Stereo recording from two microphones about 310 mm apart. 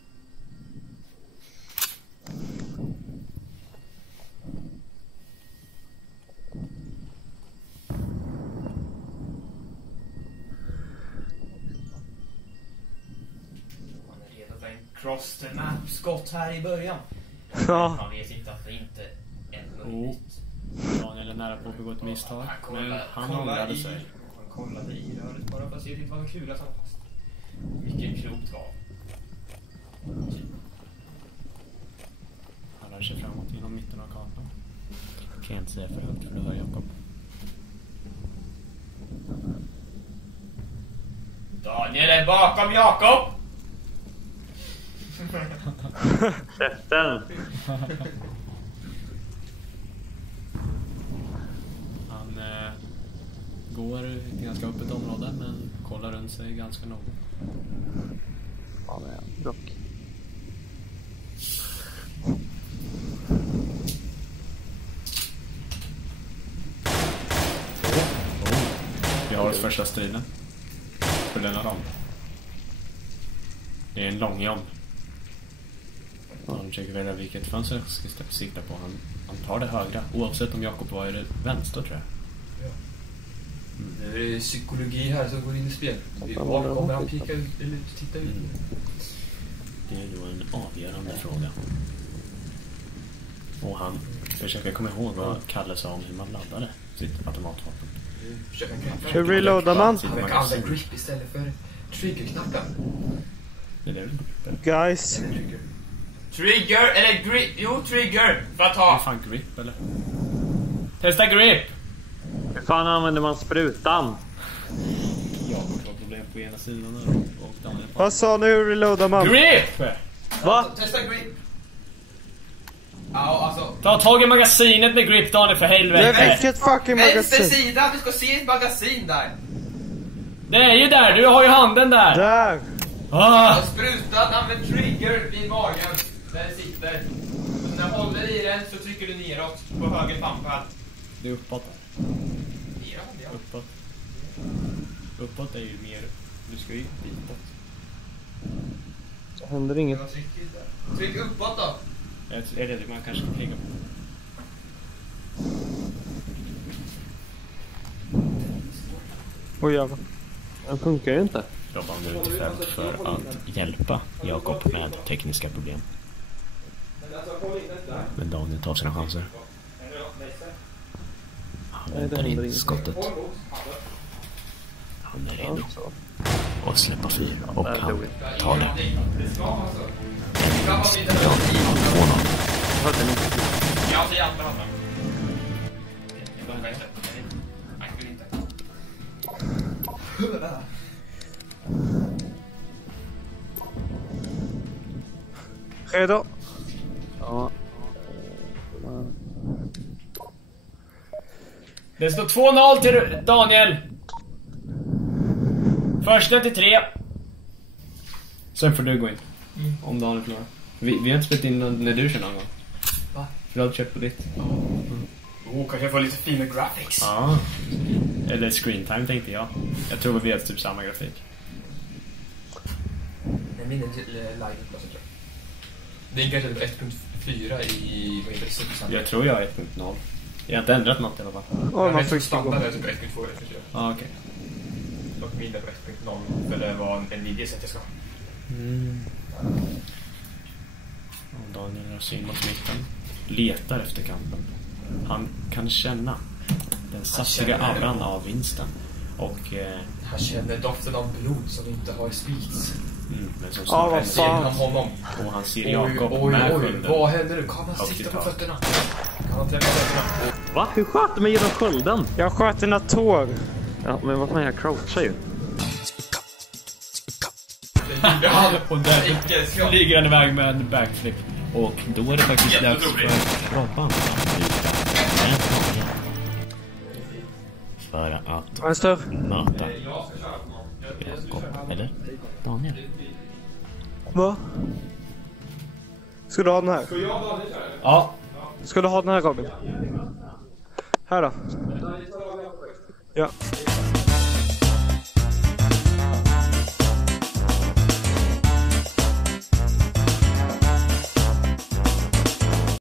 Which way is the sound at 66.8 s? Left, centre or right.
Centre.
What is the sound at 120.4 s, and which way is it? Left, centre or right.
A man's voice, centre.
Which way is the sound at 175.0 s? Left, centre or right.
Centre.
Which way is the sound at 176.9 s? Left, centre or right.
Centre.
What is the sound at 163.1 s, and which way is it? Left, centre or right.
Speech, left.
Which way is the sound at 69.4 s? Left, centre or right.
Centre.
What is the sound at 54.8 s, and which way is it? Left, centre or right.
Speech, centre.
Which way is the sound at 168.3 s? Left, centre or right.
Centre.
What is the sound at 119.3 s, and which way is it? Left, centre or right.
A man's voice, left.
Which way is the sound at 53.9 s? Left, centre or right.
Centre.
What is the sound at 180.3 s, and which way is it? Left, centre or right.
Fusillade, centre.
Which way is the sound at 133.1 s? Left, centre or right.
Centre.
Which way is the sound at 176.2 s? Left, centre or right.
Centre.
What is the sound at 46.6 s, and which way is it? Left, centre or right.
Speech, centre.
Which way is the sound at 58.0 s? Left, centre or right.
Centre.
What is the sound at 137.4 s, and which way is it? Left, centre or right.
Vehicle, centre.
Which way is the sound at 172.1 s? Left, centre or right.
Centre.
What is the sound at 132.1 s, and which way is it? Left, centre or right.
Speech, centre.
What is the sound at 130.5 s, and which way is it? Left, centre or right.
A man's voice, centre.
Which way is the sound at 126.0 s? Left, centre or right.
Centre.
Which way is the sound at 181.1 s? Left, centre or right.
Centre.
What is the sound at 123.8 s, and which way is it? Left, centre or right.
A man's voice, centre.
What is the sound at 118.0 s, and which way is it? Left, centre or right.
Speech, centre.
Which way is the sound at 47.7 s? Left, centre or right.
Centre.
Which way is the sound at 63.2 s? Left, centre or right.
Centre.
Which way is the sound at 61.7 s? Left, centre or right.
Centre.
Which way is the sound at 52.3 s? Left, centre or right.
Centre.